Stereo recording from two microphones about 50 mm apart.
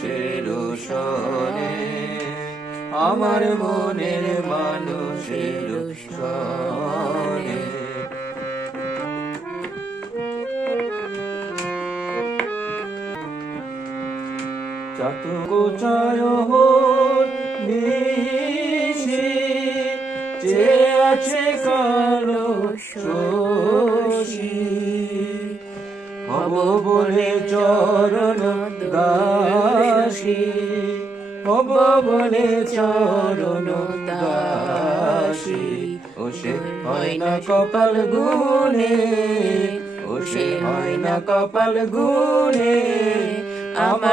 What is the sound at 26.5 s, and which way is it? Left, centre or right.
Music, centre.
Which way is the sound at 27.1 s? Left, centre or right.
Centre.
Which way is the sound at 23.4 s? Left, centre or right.
Left.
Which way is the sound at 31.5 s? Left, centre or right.
Centre.